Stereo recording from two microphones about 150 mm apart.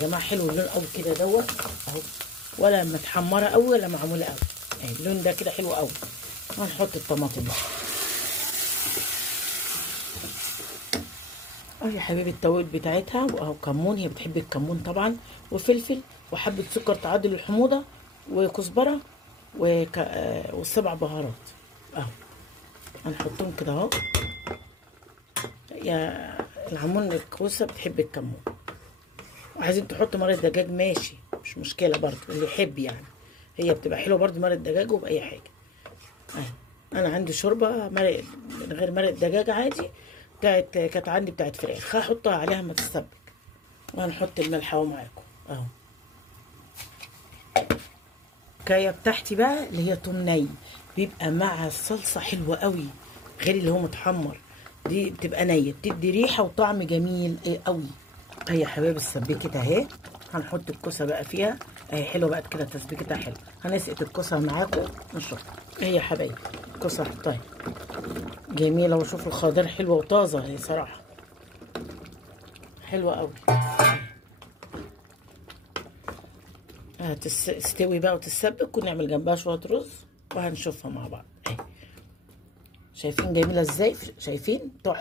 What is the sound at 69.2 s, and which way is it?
Speech, 30° left (ahead or behind).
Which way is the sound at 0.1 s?
40° left (ahead or behind).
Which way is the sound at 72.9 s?
65° left (ahead or behind).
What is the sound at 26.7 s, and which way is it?
Speech, 80° left.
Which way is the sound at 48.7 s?
10° left (ahead or behind).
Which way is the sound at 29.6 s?
75° left (ahead or behind).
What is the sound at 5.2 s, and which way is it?
Speech, 45° left (ahead or behind).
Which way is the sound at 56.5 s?
30° left (ahead or behind).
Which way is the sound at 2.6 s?
50° left (ahead or behind).